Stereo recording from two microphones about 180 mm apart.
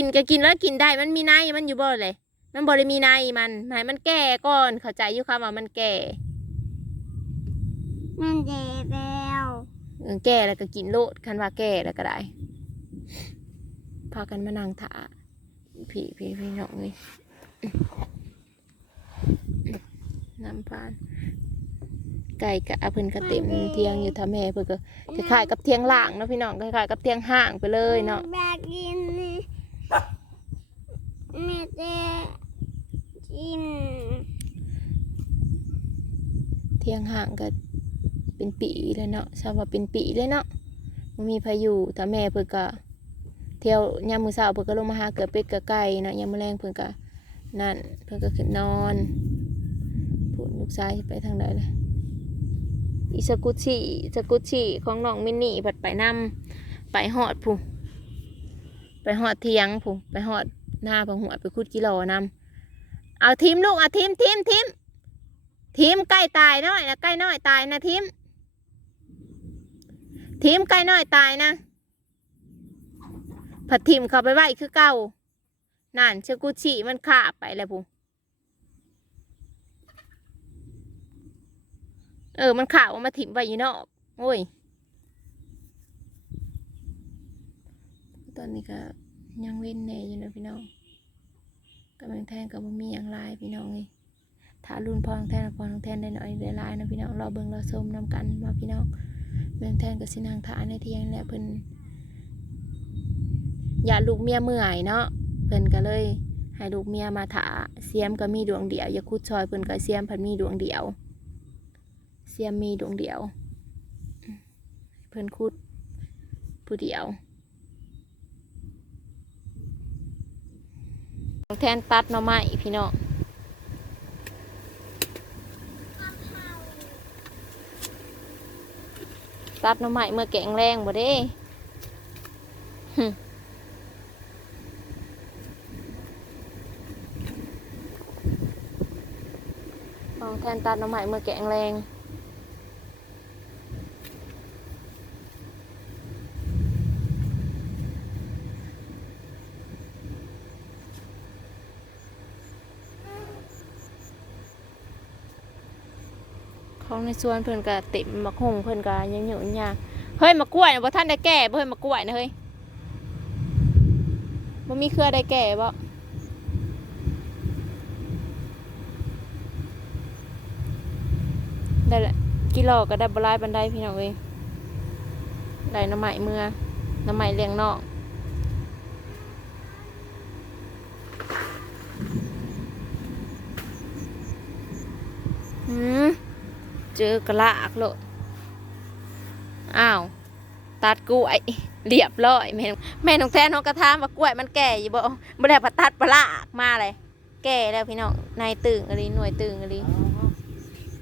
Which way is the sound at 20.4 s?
Centre (ahead or behind).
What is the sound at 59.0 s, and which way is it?
Speech, 5° left (ahead or behind).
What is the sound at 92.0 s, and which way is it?
Speech, 5° right (ahead or behind).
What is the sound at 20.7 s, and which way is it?
Speech, 15° left (ahead or behind).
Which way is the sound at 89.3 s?
5° right (ahead or behind).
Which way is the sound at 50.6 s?
20° right (ahead or behind).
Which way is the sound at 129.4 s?
5° right (ahead or behind).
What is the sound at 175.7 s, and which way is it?
A woman's voice, 5° right (ahead or behind).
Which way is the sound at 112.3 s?
5° right (ahead or behind).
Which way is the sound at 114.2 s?
10° right (ahead or behind).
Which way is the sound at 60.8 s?
35° right (ahead or behind).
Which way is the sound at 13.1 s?
10° right (ahead or behind).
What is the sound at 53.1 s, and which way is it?
Speech, 20° right (ahead or behind).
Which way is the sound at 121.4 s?
Centre (ahead or behind).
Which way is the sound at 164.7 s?
15° right (ahead or behind).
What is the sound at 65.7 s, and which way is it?
Speech, 15° right (ahead or behind).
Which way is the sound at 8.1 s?
5° left (ahead or behind).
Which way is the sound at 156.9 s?
5° right (ahead or behind).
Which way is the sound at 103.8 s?
30° right (ahead or behind).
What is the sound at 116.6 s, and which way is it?
Speech, 5° right (ahead or behind).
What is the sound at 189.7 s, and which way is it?
A woman's voice, 5° right (ahead or behind).